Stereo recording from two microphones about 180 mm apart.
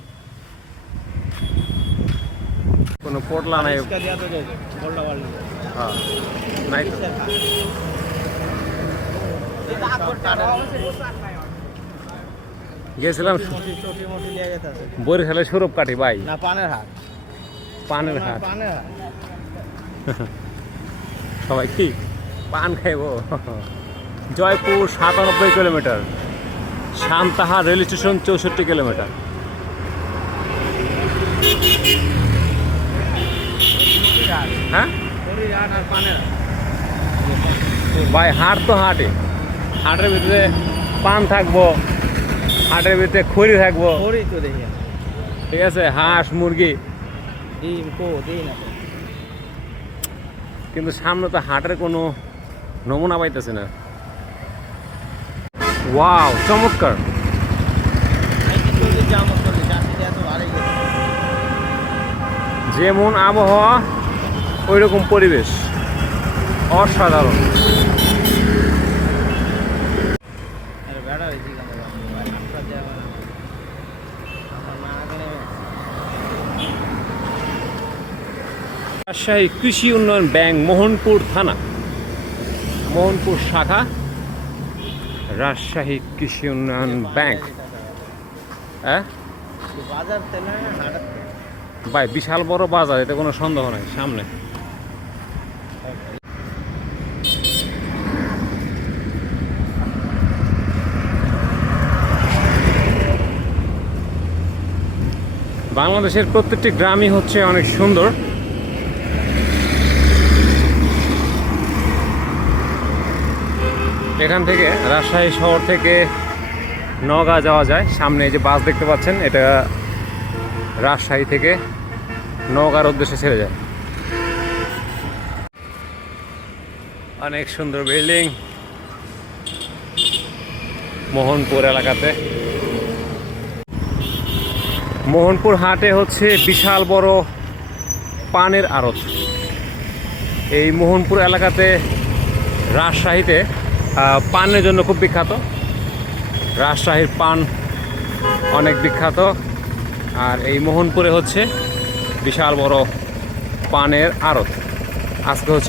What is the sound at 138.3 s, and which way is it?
Speech, 20° left (ahead or behind).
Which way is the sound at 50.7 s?
15° left (ahead or behind).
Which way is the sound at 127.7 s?
15° right (ahead or behind).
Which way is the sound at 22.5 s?
25° left (ahead or behind).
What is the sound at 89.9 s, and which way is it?
Speech, 35° right (ahead or behind).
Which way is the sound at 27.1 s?
30° left (ahead or behind).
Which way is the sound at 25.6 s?
10° left (ahead or behind).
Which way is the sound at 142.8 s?
35° left (ahead or behind).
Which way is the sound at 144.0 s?
15° left (ahead or behind).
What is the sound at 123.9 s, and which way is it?
Train, 65° right (ahead or behind).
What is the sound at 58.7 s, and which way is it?
Vehicle, 45° right (ahead or behind).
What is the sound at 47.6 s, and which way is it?
Speech, 40° right (ahead or behind).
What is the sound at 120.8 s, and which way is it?
Speech, 15° left (ahead or behind).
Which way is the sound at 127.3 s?
Centre (ahead or behind).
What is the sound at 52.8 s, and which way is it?
Speech, 20° right (ahead or behind).